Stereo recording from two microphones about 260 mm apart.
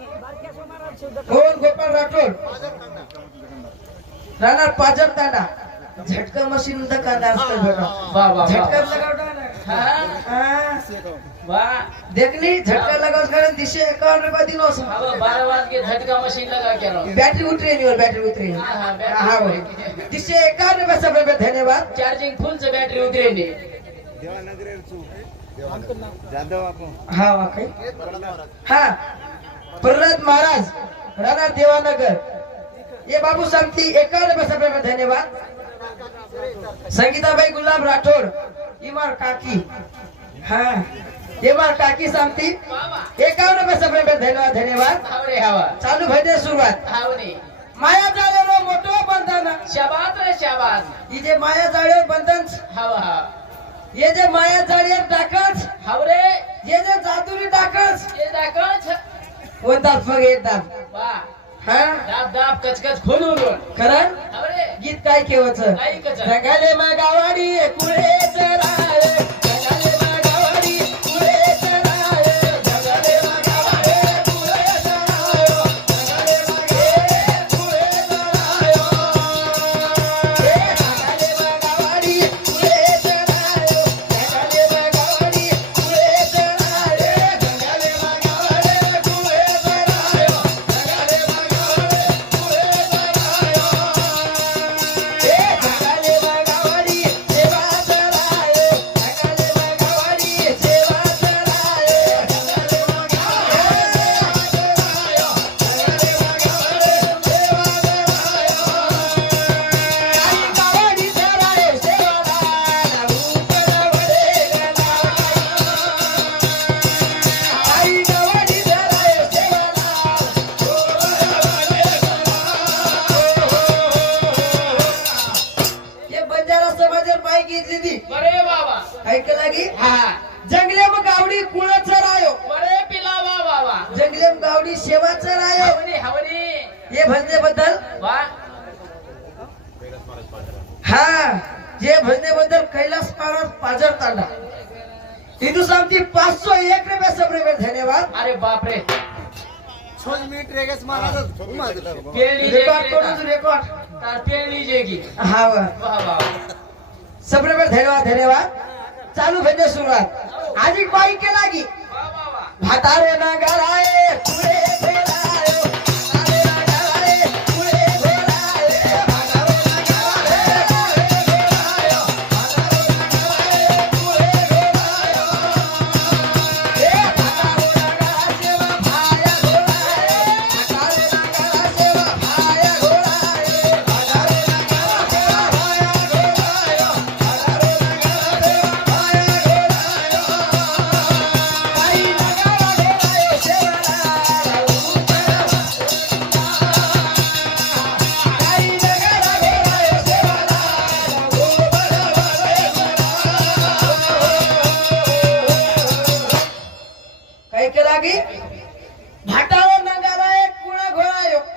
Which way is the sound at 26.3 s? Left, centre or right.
Right.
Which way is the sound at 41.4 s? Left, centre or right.
Centre.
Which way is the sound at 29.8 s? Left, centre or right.
Centre.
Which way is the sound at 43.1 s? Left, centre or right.
Centre.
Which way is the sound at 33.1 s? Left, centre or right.
Centre.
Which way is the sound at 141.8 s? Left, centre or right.
Centre.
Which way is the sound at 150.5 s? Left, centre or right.
Centre.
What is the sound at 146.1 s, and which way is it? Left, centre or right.
A man's voice, centre.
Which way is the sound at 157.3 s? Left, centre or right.
Centre.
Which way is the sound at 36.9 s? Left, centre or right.
Centre.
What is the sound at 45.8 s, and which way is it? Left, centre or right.
A man's voice, centre.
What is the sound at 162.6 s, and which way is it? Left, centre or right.
A man's voice, centre.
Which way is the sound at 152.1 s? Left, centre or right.
Centre.